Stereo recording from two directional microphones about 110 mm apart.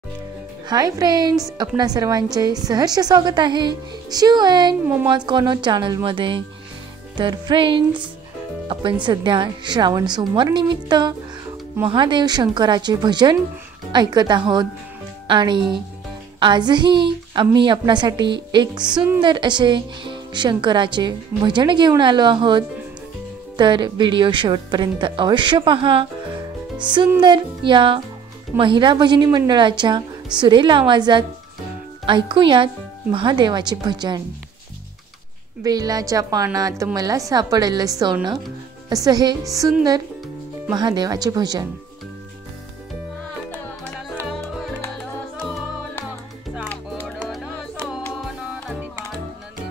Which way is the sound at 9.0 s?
45° right (ahead or behind).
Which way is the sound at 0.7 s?
35° right (ahead or behind).